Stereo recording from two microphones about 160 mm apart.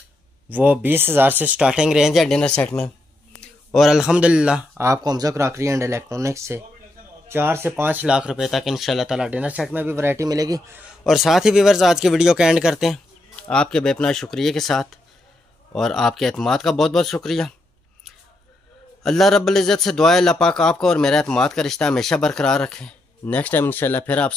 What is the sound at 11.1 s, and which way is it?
Speech, centre (ahead or behind).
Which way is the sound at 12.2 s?
5° right (ahead or behind).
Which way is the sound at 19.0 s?
Centre (ahead or behind).